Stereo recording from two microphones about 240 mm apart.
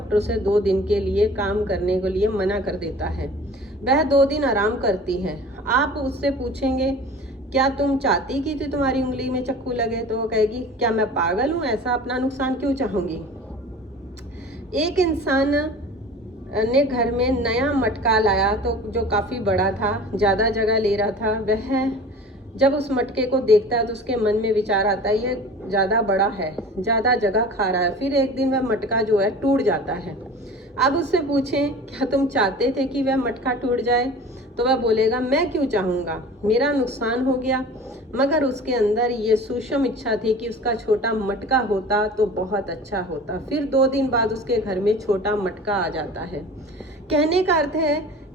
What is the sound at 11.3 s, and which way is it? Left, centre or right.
Speech, centre.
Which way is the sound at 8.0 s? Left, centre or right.
Centre.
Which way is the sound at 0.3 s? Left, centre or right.
Centre.